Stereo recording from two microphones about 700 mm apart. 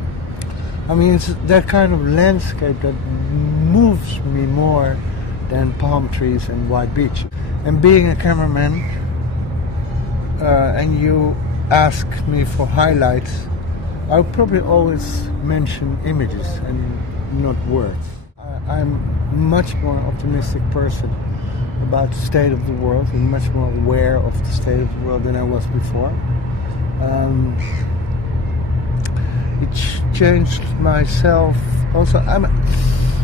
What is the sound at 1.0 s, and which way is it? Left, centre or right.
Speech, left.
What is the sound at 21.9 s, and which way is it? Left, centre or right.
Speech, left.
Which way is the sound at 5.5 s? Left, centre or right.
Left.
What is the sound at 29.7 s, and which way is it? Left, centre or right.
Speech, left.